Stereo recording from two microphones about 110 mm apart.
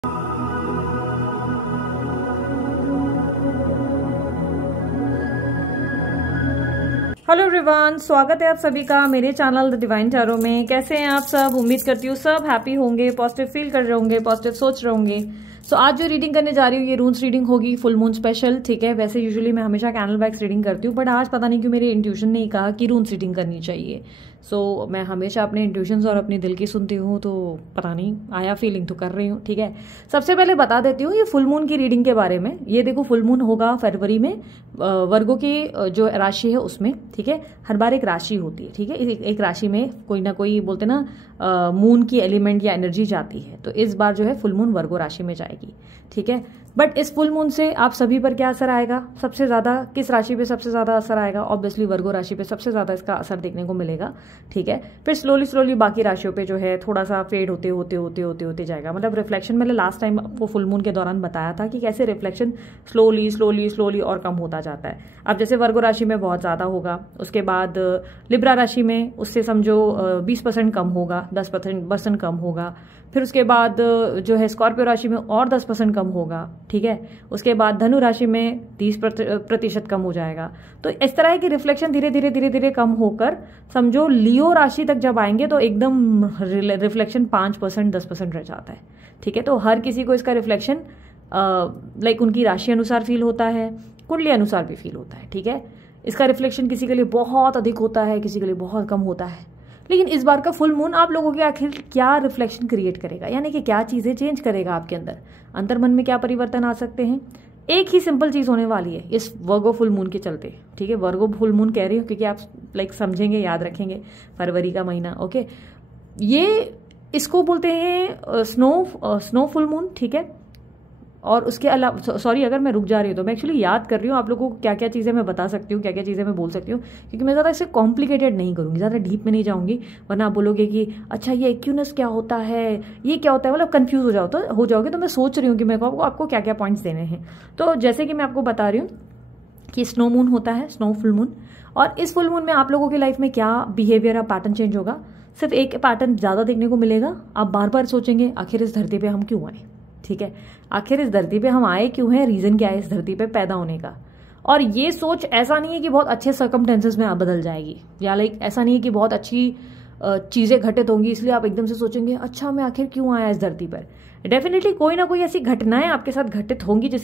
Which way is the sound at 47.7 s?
30° right (ahead or behind).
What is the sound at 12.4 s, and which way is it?
Speech, 15° right (ahead or behind).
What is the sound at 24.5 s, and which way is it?
A woman's voice, 35° right (ahead or behind).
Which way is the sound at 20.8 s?
30° right (ahead or behind).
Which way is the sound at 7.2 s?
40° right (ahead or behind).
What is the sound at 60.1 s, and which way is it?
A woman's voice, 45° right (ahead or behind).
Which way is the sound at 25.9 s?
55° right (ahead or behind).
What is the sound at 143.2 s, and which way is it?
A woman's voice, 20° right (ahead or behind).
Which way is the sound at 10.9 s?
10° right (ahead or behind).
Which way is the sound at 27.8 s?
50° right (ahead or behind).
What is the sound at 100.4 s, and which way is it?
A woman's voice, 20° right (ahead or behind).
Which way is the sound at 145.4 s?
10° right (ahead or behind).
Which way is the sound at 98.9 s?
30° right (ahead or behind).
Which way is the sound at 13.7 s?
30° right (ahead or behind).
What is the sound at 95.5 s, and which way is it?
A woman's voice, 25° right (ahead or behind).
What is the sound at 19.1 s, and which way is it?
A woman's voice, 20° right (ahead or behind).